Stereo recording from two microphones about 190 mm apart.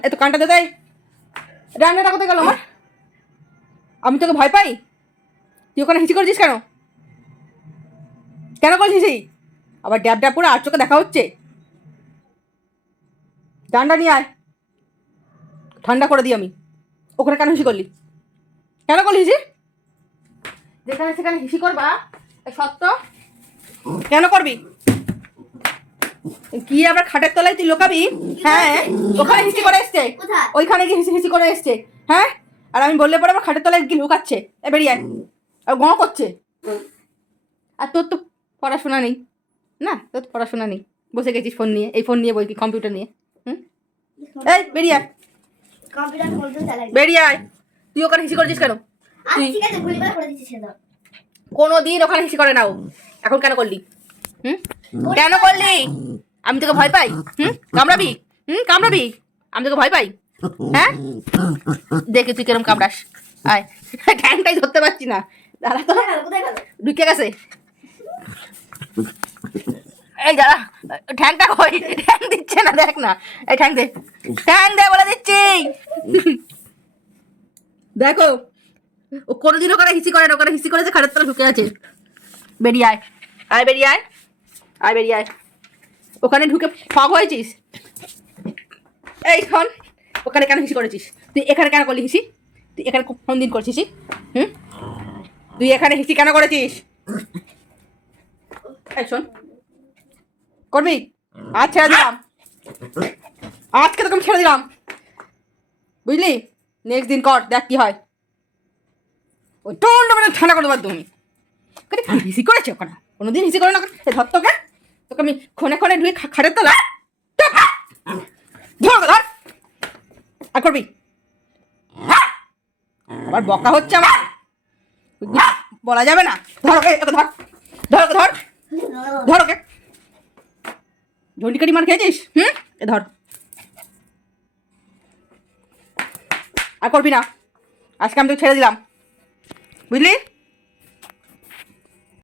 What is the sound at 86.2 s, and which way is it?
A woman's voice, 10° left (ahead or behind).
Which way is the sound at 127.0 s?
Centre (ahead or behind).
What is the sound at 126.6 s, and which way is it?
Speech, 15° right (ahead or behind).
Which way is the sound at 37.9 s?
5° right (ahead or behind).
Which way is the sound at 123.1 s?
Centre (ahead or behind).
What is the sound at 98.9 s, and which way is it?
Speech, 5° right (ahead or behind).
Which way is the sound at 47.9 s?
10° right (ahead or behind).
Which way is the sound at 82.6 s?
10° right (ahead or behind).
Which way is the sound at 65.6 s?
10° right (ahead or behind).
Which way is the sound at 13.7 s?
10° right (ahead or behind).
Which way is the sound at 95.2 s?
Centre (ahead or behind).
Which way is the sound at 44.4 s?
5° right (ahead or behind).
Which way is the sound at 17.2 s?
10° right (ahead or behind).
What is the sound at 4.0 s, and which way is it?
Speech, 5° left (ahead or behind).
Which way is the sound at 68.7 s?
20° left (ahead or behind).